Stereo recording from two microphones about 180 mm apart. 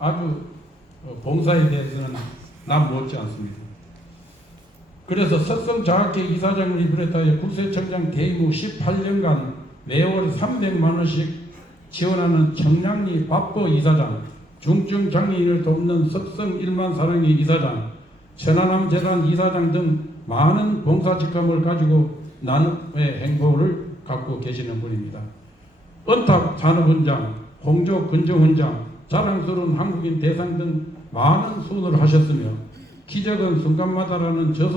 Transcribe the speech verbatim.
아주 봉사에 대해서는 남 못지 않습니다. 그래서 석성장학회 이사장을 비롯하여 국세청장 퇴임 후 십팔 년간 매월 삼백만 원씩 지원하는 청량리 밥버 이사장, 중증장애인을 돕는 석성 일만 사랑의 이사장, 천안함 재단 이사장 등 많은 봉사 직함을 가지고 나눔의 행보를 갖고 계시는 분입니다. 은탁 산업훈장, 공조 근정훈장, 자랑스러운 한국인 대상 등 많은 수원을 하셨으며 기적은 순간마다라는 저서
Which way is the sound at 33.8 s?
25° left (ahead or behind).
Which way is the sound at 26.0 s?
30° left (ahead or behind).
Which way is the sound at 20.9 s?
30° left (ahead or behind).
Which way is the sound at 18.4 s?
30° left (ahead or behind).